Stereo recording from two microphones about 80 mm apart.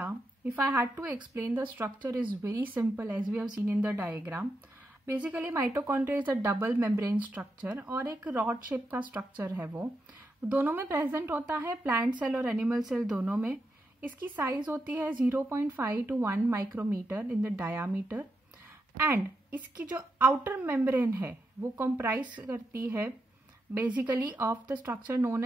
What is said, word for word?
If I had to explain, the structure is very simple as we have seen in the diagram. Basically mitochondria is a double membrane structure और एक rod shape का structure है, वो दोनों में present होता है, plant cell और एनिमल सेल दोनों में. इसकी साइज होती है zero point five to one micrometer in the diameter and इसकी जो आउटर मेम्ब्रेन है वो कंप्राइज करती है basically of the structure known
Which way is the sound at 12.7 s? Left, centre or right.
Centre.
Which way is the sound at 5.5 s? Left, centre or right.
Right.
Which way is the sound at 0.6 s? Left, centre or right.
Right.